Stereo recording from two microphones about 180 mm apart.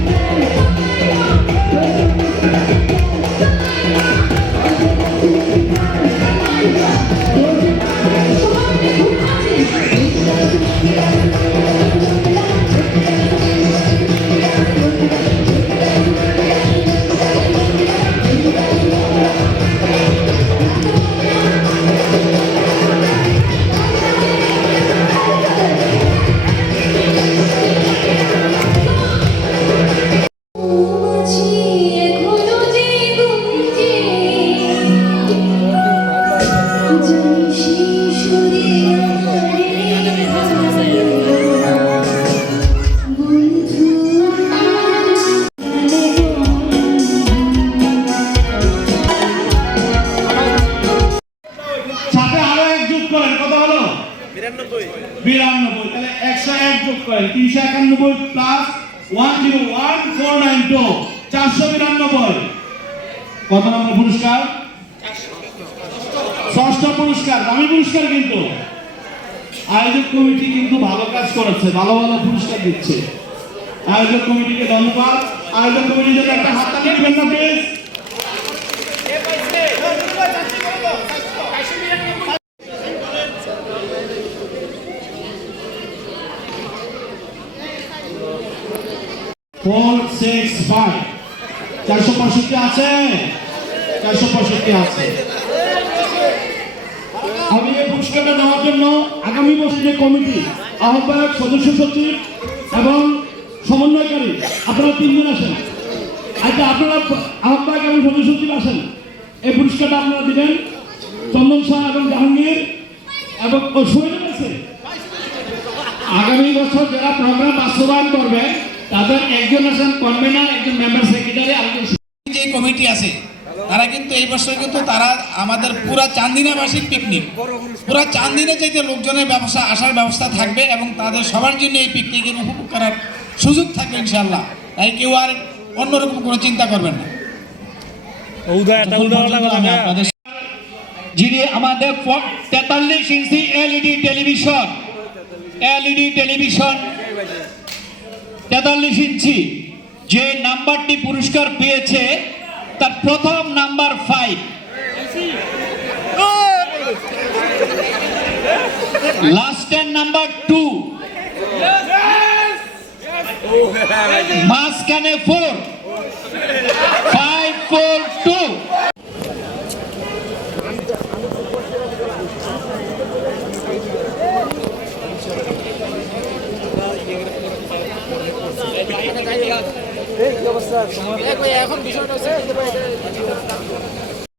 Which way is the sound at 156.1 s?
50° left (ahead or behind).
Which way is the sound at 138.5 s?
70° left (ahead or behind).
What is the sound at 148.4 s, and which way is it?
A man's voice, 10° right (ahead or behind).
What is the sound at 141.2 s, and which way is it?
A man's voice, 10° right (ahead or behind).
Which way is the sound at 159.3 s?
5° right (ahead or behind).